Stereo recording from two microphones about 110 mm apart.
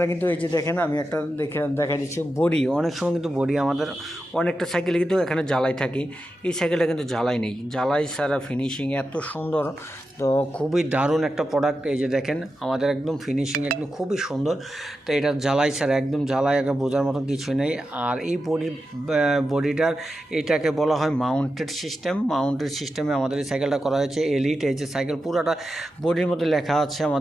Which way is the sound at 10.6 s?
Centre (ahead or behind).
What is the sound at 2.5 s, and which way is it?
A man's voice, 5° left (ahead or behind).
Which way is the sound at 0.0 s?
20° left (ahead or behind).